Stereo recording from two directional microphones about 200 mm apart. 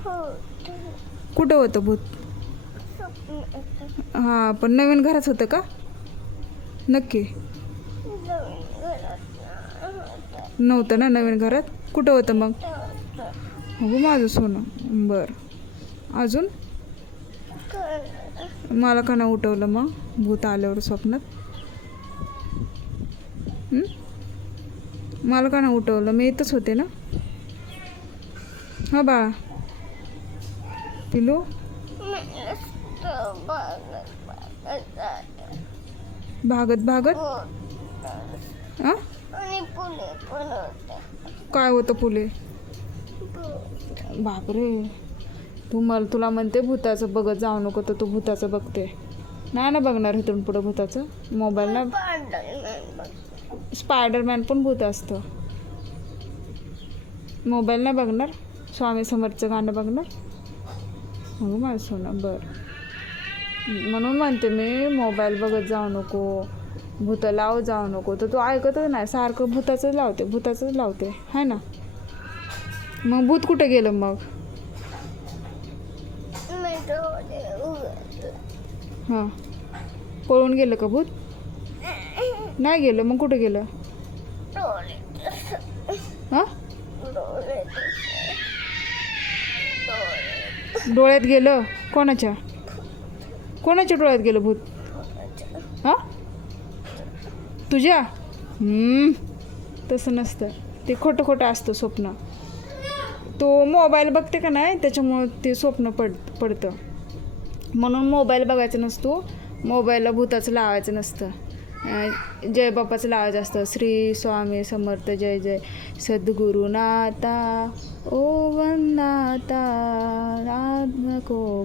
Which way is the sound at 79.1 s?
35° left (ahead or behind).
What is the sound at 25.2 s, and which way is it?
Speech, 50° left (ahead or behind).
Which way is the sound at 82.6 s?
40° left (ahead or behind).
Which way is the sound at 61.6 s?
30° left (ahead or behind).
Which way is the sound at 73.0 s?
35° left (ahead or behind).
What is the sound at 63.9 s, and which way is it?
Speech, 20° left (ahead or behind).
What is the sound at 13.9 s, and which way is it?
Speech, 45° left (ahead or behind).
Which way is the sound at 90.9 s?
35° left (ahead or behind).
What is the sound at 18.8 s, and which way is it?
Speech, 50° left (ahead or behind).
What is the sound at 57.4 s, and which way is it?
A woman's voice, 30° left (ahead or behind).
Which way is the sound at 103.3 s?
35° left (ahead or behind).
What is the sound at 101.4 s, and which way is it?
A child's voice, 35° left (ahead or behind).